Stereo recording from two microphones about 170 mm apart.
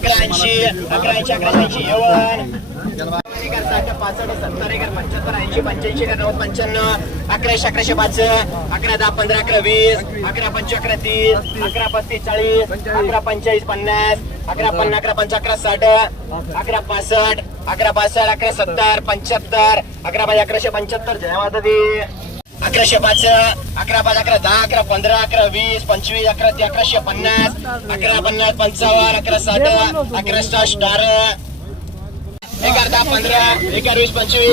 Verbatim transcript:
अकराऐंशी अकराऐंशी अकराऐंशी एवढ पासष्ट सत्तर एकर पंच्याहत्तर ऐंशी पंच्याऐंशी नव्वद पंच्याण्णव अकराशे अकराशे पाच अकरा दहा पंधरा अकरा वीस अकरा पंच अकरा तीस अकरा पस्तीस चाळीस अकरा पंचेचाळीस पन्नास अकरा पन्नास अकरा पंच अकरा साठ अकरा पासष्ट अकरा पासष्ट अकरा सत्तर पंच्याहत्तर अकरा पाच अकराशे पंच्याहत्तर जय माता दी अकराशे पाच अकरा पाच अकरा दहा अकरा पंधरा अकरा वीस पंचवीस अकरा ते अकराशे पन्नास अकरा पन्नास पंचावन्न अकरा साठ अकरा स्टार एगार दहा पंधरा एगार वीस पंचवीस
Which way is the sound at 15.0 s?
25° left (ahead or behind).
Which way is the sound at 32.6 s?
35° left (ahead or behind).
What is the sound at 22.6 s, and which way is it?
Speech, 50° left (ahead or behind).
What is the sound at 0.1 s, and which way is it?
Speech, 45° left (ahead or behind).